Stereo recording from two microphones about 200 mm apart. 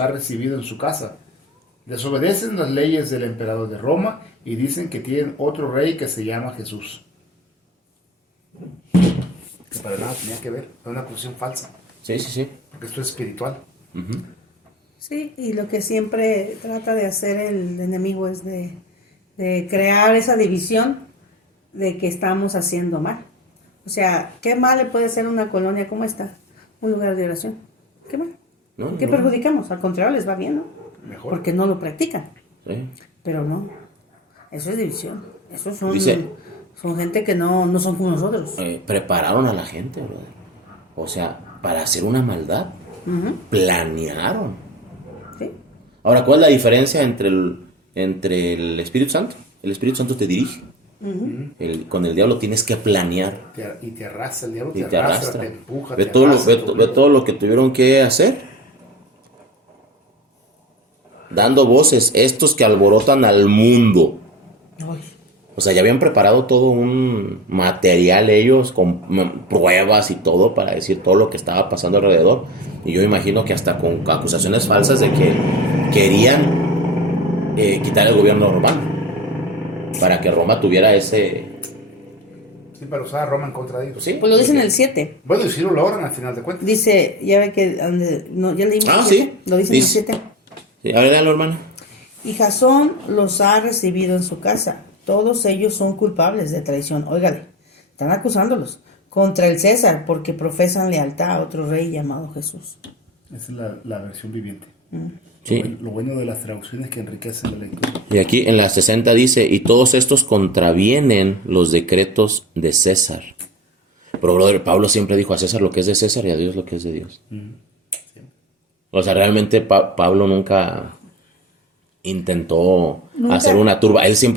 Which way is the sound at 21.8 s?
50° left (ahead or behind).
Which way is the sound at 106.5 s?
25° left (ahead or behind).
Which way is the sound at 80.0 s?
55° right (ahead or behind).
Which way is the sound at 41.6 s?
55° right (ahead or behind).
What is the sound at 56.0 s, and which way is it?
Speech, 55° right (ahead or behind).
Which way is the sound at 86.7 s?
55° left (ahead or behind).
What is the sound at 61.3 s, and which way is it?
Speech, 50° right (ahead or behind).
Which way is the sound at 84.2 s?
55° left (ahead or behind).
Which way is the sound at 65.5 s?
50° right (ahead or behind).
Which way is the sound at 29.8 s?
50° left (ahead or behind).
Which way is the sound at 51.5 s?
55° right (ahead or behind).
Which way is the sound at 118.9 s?
40° right (ahead or behind).